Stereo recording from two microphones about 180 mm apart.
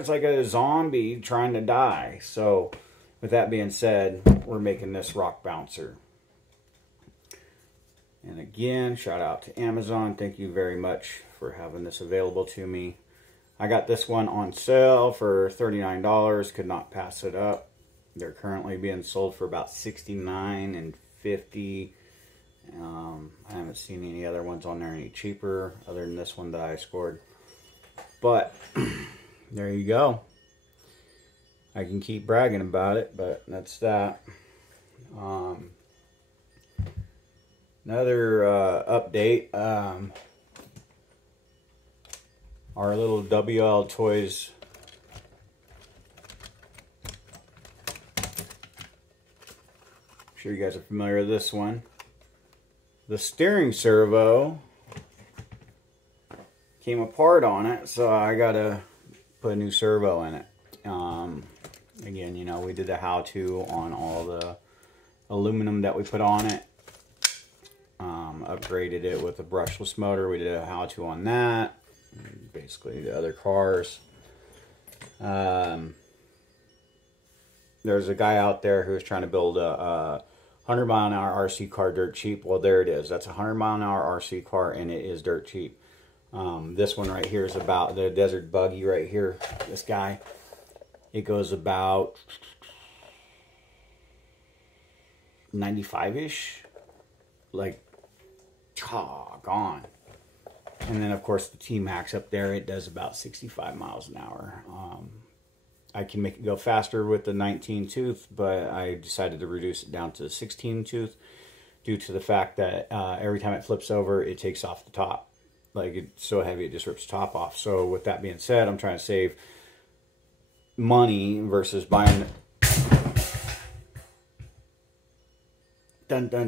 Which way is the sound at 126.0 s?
5° right (ahead or behind).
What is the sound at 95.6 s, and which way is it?
Speech, 5° right (ahead or behind).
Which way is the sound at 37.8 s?
Centre (ahead or behind).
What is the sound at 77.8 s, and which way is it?
Speech, 5° right (ahead or behind).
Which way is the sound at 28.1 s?
10° right (ahead or behind).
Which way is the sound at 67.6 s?
10° right (ahead or behind).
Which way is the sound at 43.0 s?
Centre (ahead or behind).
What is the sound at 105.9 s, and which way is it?
Speech, 5° right (ahead or behind).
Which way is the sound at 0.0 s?
10° right (ahead or behind).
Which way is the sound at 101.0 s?
10° right (ahead or behind).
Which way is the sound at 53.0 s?
5° right (ahead or behind).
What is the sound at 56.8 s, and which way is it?
Speech, 10° right (ahead or behind).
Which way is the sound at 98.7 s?
10° right (ahead or behind).